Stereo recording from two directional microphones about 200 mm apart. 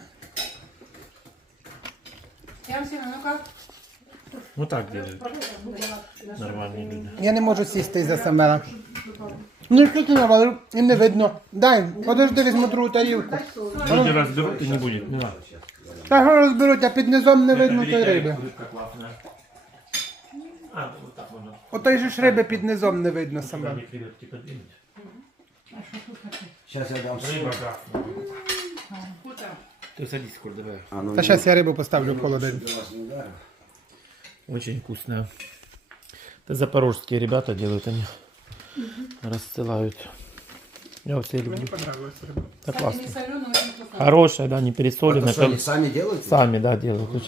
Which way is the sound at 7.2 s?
15° right (ahead or behind).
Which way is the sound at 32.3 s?
30° right (ahead or behind).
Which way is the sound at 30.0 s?
55° right (ahead or behind).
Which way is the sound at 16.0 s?
10° right (ahead or behind).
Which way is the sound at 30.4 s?
50° right (ahead or behind).